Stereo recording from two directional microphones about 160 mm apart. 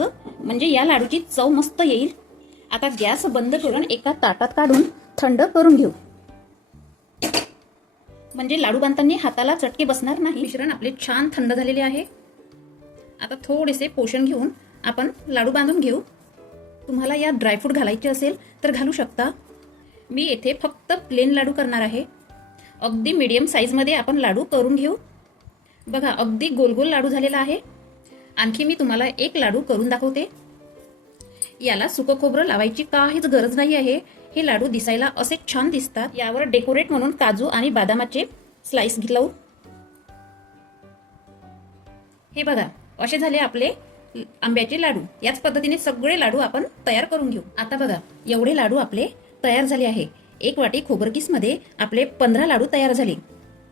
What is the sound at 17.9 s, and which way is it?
A woman's voice, 55° left (ahead or behind).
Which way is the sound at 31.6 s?
60° left (ahead or behind).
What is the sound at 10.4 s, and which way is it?
A woman's voice, 60° left (ahead or behind).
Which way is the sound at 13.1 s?
55° left (ahead or behind).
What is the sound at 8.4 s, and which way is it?
A woman's voice, 45° left (ahead or behind).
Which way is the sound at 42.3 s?
55° left (ahead or behind).